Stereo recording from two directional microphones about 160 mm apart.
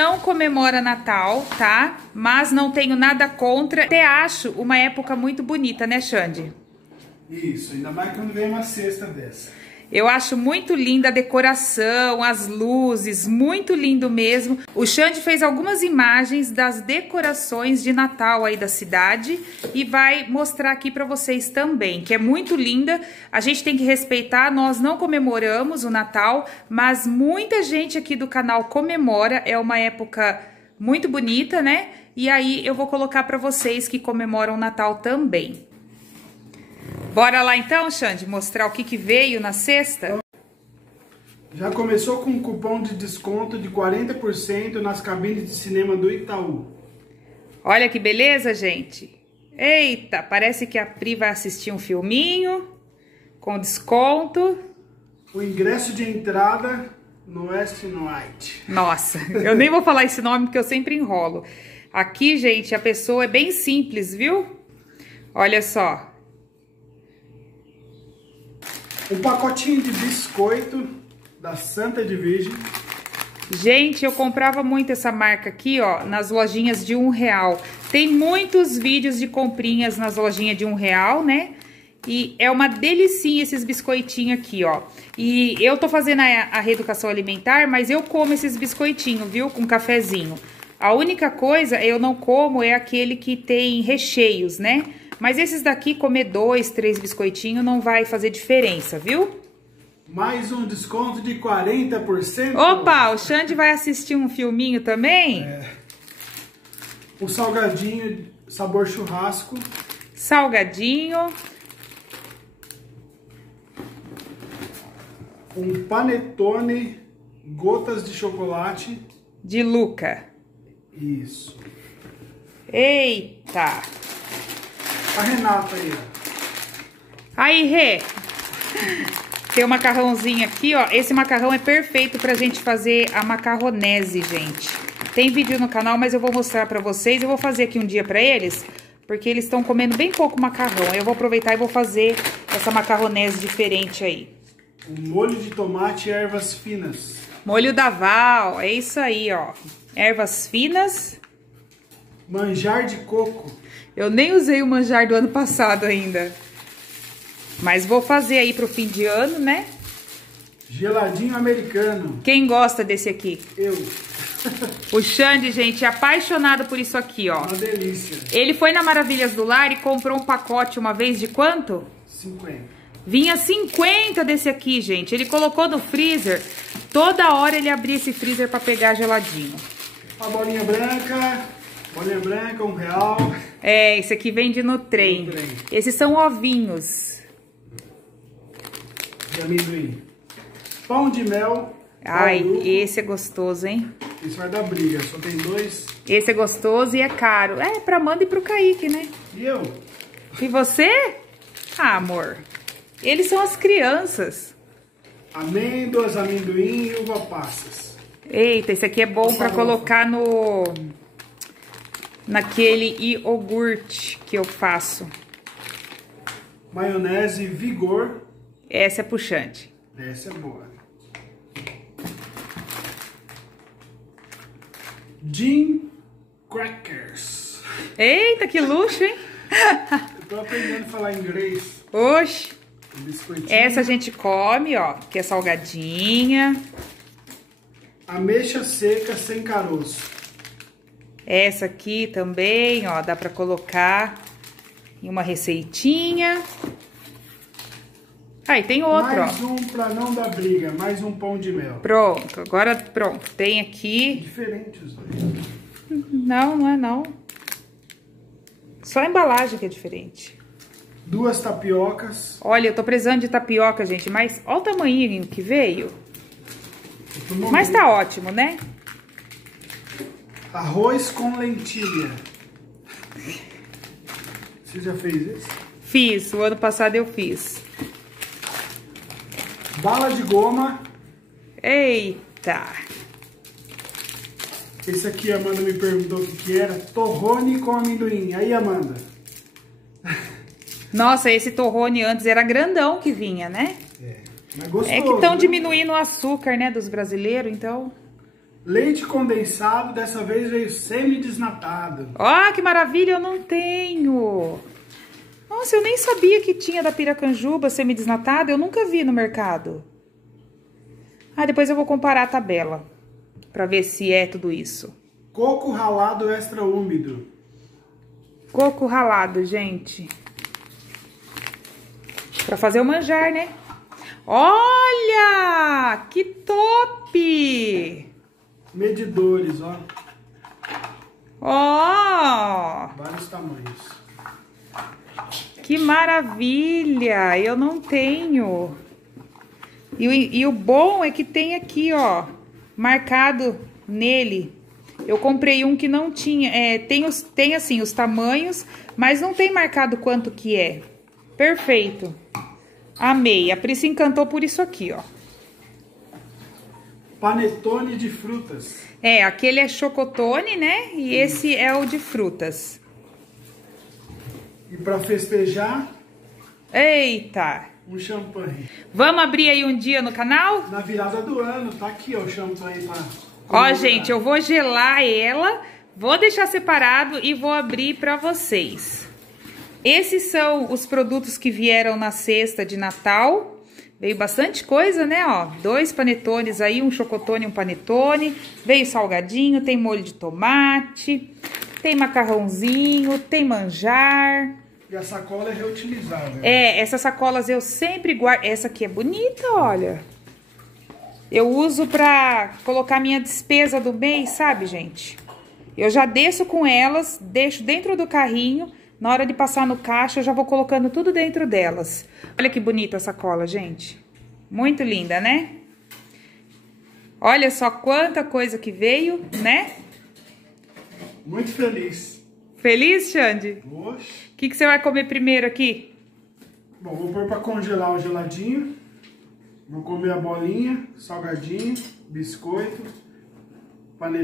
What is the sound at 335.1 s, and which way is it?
Speech, centre (ahead or behind).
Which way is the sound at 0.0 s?
5° right (ahead or behind).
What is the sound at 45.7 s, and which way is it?
A man's voice, 15° right (ahead or behind).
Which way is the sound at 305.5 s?
Centre (ahead or behind).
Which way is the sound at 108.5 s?
20° right (ahead or behind).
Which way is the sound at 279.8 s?
Centre (ahead or behind).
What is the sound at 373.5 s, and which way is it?
Speech, centre (ahead or behind).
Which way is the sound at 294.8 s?
Centre (ahead or behind).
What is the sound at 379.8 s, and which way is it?
Speech, centre (ahead or behind).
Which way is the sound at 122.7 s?
Centre (ahead or behind).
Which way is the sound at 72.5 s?
20° right (ahead or behind).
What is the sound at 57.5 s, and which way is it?
A woman's voice, centre (ahead or behind).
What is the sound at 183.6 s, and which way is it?
Speech, centre (ahead or behind).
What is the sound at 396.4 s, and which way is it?
Speech, 5° right (ahead or behind).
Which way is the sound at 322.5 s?
15° right (ahead or behind).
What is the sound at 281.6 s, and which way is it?
Speech, centre (ahead or behind).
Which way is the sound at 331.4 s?
Centre (ahead or behind).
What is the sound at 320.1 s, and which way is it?
Crumpling, 30° right (ahead or behind).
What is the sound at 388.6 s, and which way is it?
Speech, centre (ahead or behind).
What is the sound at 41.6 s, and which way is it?
A woman's voice, centre (ahead or behind).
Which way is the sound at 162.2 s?
Centre (ahead or behind).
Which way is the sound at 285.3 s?
10° right (ahead or behind).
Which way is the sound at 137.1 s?
Centre (ahead or behind).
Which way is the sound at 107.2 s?
10° right (ahead or behind).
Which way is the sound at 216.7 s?
Centre (ahead or behind).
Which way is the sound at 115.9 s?
Centre (ahead or behind).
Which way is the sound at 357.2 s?
10° right (ahead or behind).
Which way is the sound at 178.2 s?
25° right (ahead or behind).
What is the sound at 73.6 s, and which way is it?
A woman's voice, 5° right (ahead or behind).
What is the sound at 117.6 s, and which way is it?
Speech, centre (ahead or behind).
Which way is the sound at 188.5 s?
30° right (ahead or behind).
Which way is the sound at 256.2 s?
Centre (ahead or behind).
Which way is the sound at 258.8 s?
Centre (ahead or behind).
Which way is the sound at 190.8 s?
5° right (ahead or behind).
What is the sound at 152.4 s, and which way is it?
A woman's voice, centre (ahead or behind).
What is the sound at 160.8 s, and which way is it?
Speech, 10° right (ahead or behind).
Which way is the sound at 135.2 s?
Centre (ahead or behind).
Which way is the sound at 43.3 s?
Centre (ahead or behind).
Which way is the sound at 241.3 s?
Centre (ahead or behind).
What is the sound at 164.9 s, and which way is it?
Speech, 5° right (ahead or behind).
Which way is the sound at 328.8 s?
20° right (ahead or behind).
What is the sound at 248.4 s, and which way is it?
Speech, centre (ahead or behind).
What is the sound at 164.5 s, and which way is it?
Speech, 20° right (ahead or behind).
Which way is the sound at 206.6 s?
10° right (ahead or behind).